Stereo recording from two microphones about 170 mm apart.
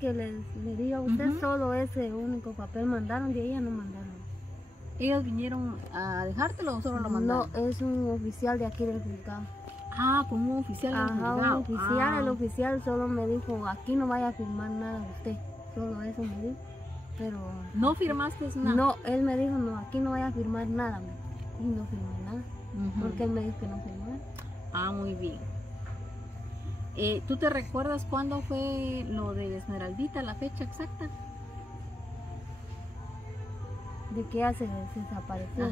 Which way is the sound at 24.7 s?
15° right (ahead or behind).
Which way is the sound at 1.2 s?
15° left (ahead or behind).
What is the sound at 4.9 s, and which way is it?
Speech, 10° right (ahead or behind).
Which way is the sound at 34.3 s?
10° left (ahead or behind).